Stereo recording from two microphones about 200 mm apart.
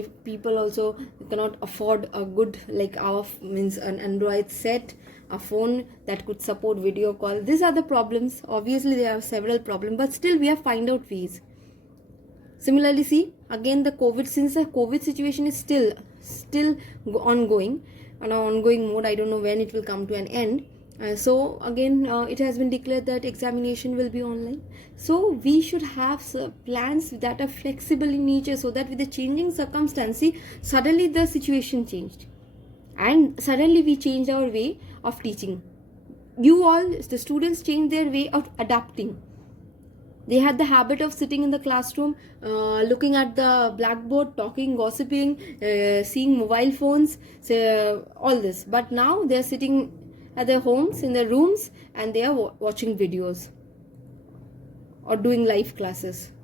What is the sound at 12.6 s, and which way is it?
A woman's voice, 35° right (ahead or behind).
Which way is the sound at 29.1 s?
60° right (ahead or behind).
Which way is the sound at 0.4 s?
35° right (ahead or behind).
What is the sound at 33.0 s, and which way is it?
A woman's voice, 35° right (ahead or behind).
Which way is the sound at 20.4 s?
40° right (ahead or behind).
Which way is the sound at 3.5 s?
65° right (ahead or behind).